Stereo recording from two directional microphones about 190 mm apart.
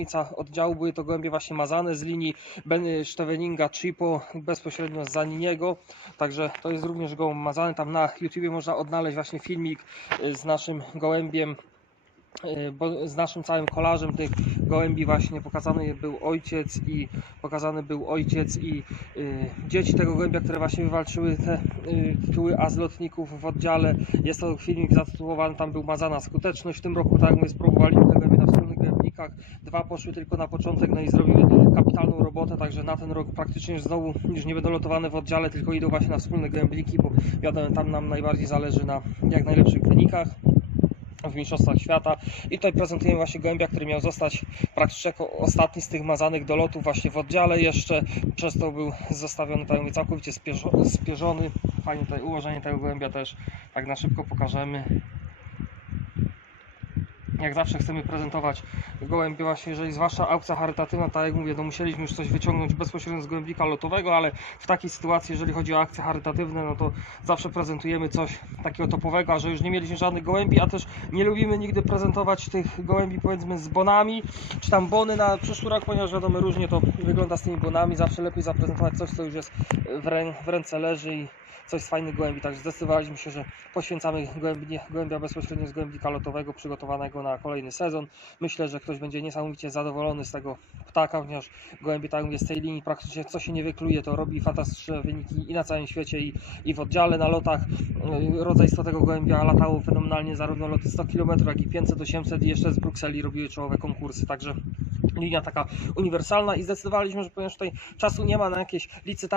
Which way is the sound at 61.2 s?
50° left (ahead or behind).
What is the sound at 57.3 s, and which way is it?
Speech, 35° left (ahead or behind).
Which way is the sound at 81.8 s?
15° left (ahead or behind).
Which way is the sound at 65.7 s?
35° left (ahead or behind).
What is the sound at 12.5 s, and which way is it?
Speech, 25° left (ahead or behind).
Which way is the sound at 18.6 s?
55° left (ahead or behind).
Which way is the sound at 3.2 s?
45° left (ahead or behind).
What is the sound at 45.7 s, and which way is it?
A man's voice, 55° left (ahead or behind).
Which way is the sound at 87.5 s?
15° left (ahead or behind).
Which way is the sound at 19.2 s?
20° left (ahead or behind).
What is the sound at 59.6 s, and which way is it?
A man's voice, 55° left (ahead or behind).